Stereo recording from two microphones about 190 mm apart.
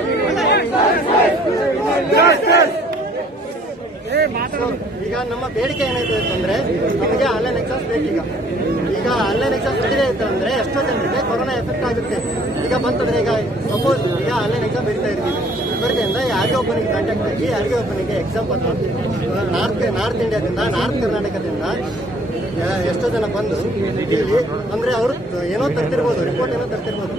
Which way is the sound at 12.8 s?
Centre (ahead or behind).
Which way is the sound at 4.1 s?
55° right (ahead or behind).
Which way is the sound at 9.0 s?
Centre (ahead or behind).